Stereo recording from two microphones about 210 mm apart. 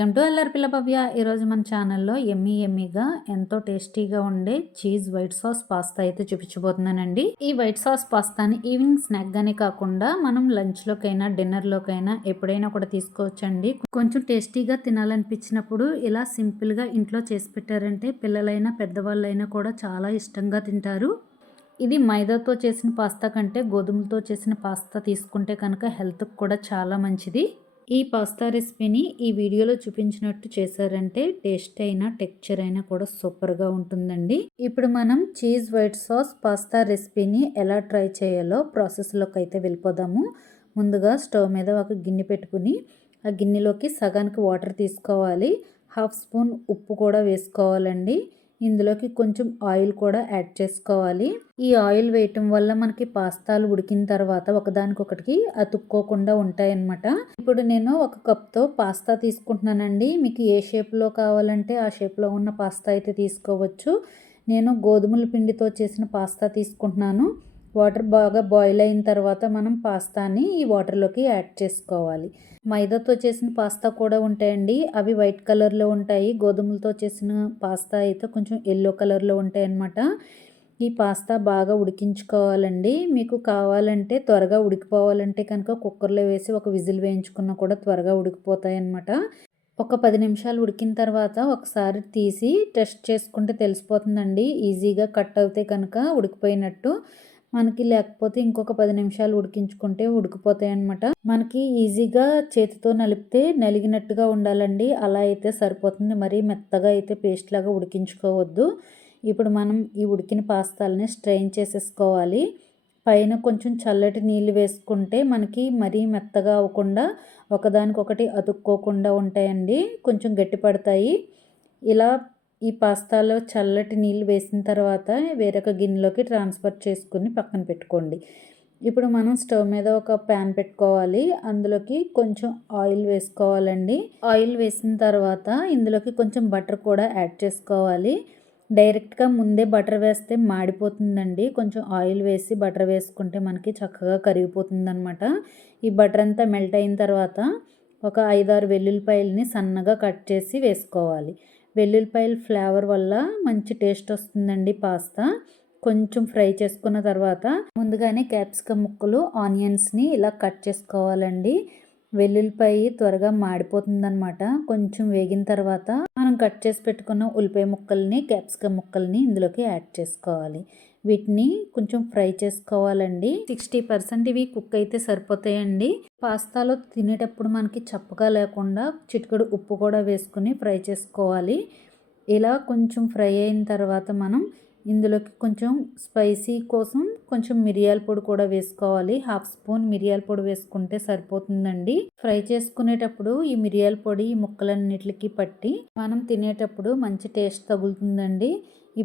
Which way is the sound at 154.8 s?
10° left (ahead or behind).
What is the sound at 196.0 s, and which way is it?
A woman's voice, 15° left (ahead or behind).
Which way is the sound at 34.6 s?
10° left (ahead or behind).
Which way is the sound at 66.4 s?
15° left (ahead or behind).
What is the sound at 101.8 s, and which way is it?
A woman's voice, 15° left (ahead or behind).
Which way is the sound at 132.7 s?
10° left (ahead or behind).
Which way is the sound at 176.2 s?
15° left (ahead or behind).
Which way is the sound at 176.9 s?
15° left (ahead or behind).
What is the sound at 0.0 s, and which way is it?
A woman's voice, 20° left (ahead or behind).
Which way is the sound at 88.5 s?
10° left (ahead or behind).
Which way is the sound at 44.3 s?
10° left (ahead or behind).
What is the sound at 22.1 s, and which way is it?
A woman's voice, 15° left (ahead or behind).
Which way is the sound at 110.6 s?
10° left (ahead or behind).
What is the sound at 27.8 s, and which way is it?
A woman's voice, 30° left (ahead or behind).